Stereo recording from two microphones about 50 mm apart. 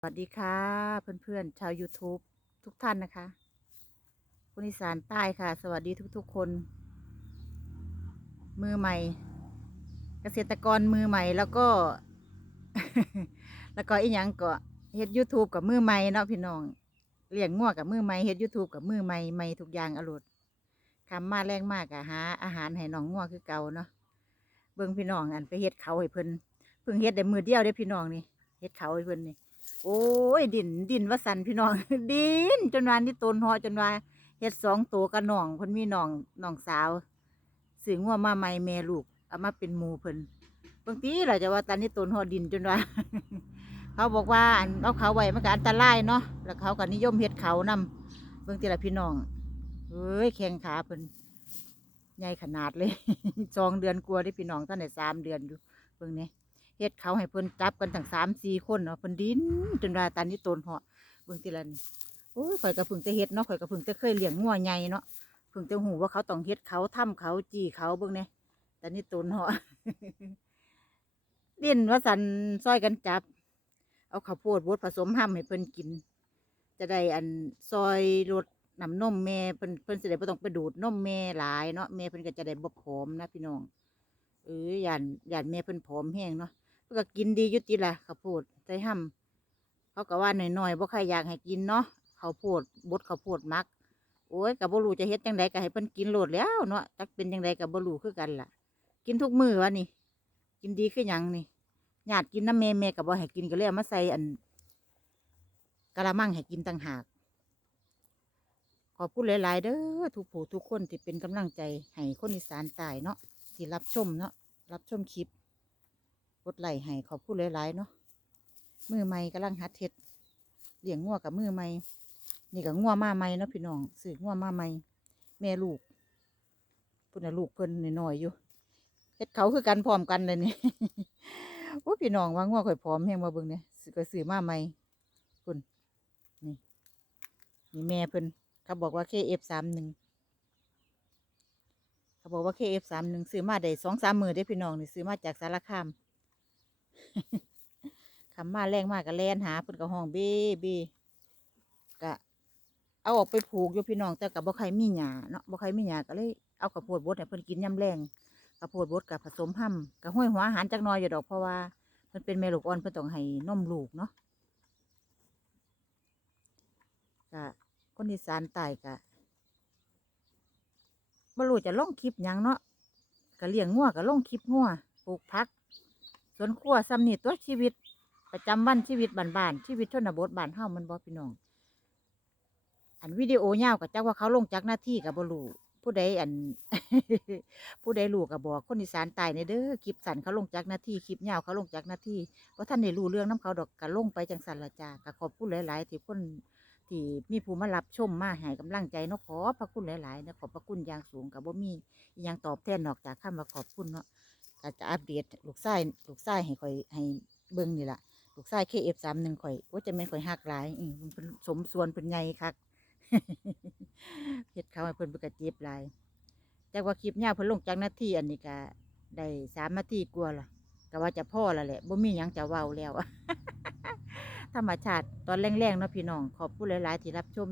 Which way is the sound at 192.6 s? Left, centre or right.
Left.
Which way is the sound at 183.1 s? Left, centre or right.
Centre.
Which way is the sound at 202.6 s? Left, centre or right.
Left.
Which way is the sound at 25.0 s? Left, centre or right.
Left.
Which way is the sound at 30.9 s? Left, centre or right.
Left.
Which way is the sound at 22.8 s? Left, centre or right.
Left.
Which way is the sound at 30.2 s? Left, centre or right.
Left.